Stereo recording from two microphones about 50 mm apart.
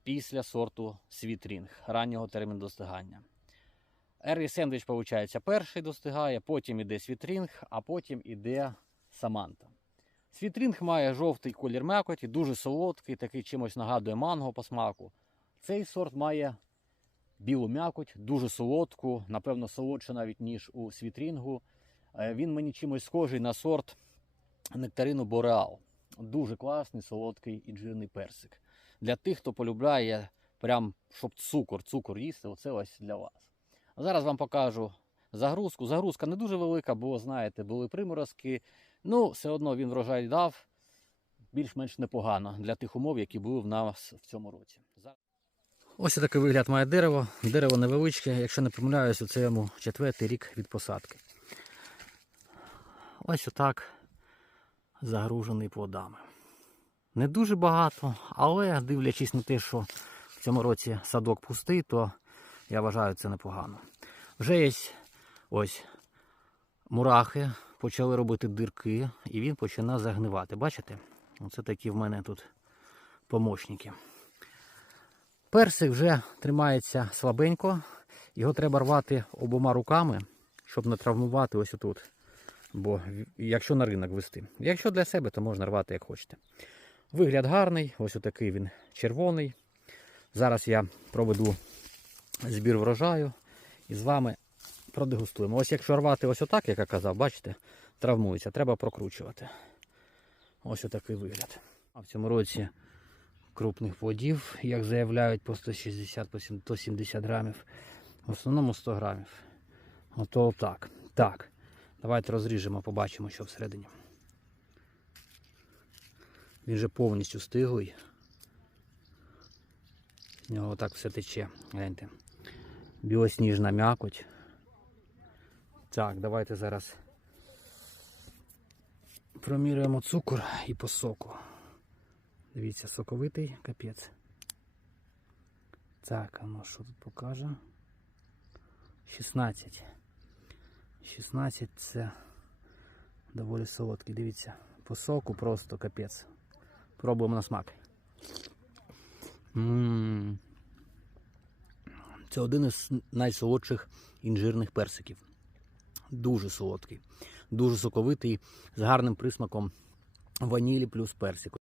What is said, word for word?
після сорту Світрінг раннього терміну достигання. Early Sandwich, виходить, перший достигає, потім іде Світрінг, а потім іде Саманта. Світрінг має жовтий колір м'якоті, дуже солодкий, такий чимось нагадує манго по смаку. Цей сорт має білу м'якоть, дуже солодку, напевно солодше навіть ніж у Світрінгу. Він мені чимось схожий на сорт нектарину Бореал. Дуже класний, солодкий і жирний персик. Для тих, хто полюбляє прям, щоб цукор, цукор їсти, оце ось для вас. А зараз вам покажу загрузку. Загрузка не дуже велика, бо, знаєте, були приморозки. Ну, все одно він врожай дав більш-менш непогано для тих умов, які були в нас в цьому році. Ось такий вигляд має дерево. Дерево невеличке, якщо не помиляюся, це йому четвертий рік від посадки. Ось отак загружений плодами. Не дуже багато, але дивлячись на те, що в цьому році садок пустий, то я вважаю це непогано. Вже є ось мурахи, почали робити дирки і він починає загнивати. Бачите? Оце такі в мене тут помощники. Персик вже тримається слабенько, його треба рвати обома руками, щоб не травмувати ось отут. Бо якщо на ринок вести. Якщо для себе, то можна рвати як хочете. Вигляд гарний, ось отакий він червоний. Зараз я проведу збір врожаю і з вами продегустуємо. Ось якщо рвати ось отак, як я казав, бачите, травмується, треба прокручувати. Ось отакий вигляд. А в цьому році крупних плодів, як заявляють, по сто шістдесят - сто сімдесят грамів. В основному сто грамів. Ото отак. Так. Давайте розріжемо, побачимо, що всередині. Він же повністю стиглий. З нього так все тече. Гляньте. Білосніжна м'якоть. Так, давайте зараз проміряємо цукор і по соку. Дивіться, соковитий, капець. Так, а ну що тут покаже? шістнадцять. шістнадцять це доволі солодкий. Дивіться, по соку просто капець. Пробуємо на смак. М-м-м. Це один із найсолодших інжирних персиків. Дуже солодкий, дуже соковитий, з гарним присмаком ванілі плюс персику.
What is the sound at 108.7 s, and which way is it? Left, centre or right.
Speech, centre.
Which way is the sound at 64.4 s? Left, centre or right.
Left.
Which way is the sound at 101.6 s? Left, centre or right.
Left.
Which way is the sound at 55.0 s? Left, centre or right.
Right.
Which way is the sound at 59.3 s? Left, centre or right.
Left.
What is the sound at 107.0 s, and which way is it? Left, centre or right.
Speech, left.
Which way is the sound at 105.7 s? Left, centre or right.
Centre.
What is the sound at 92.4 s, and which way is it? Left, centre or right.
Speech, centre.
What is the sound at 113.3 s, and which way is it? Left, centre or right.
Speech, centre.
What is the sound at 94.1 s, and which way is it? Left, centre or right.
Speech, left.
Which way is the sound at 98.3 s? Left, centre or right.
Left.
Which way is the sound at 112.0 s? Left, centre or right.
Centre.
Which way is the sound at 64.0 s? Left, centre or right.
Left.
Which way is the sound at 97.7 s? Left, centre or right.
Centre.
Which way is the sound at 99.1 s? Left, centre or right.
Centre.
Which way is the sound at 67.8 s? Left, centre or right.
Centre.